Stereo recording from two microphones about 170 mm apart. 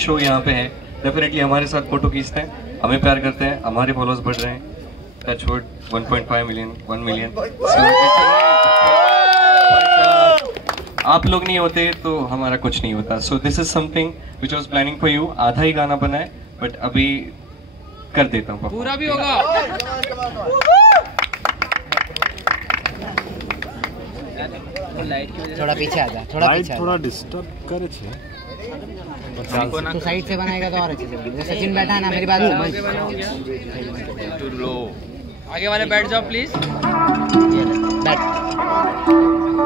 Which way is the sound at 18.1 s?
30° right (ahead or behind).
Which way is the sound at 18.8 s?
Centre (ahead or behind).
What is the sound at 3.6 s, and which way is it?
A man's voice, 20° right (ahead or behind).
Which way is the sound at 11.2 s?
40° right (ahead or behind).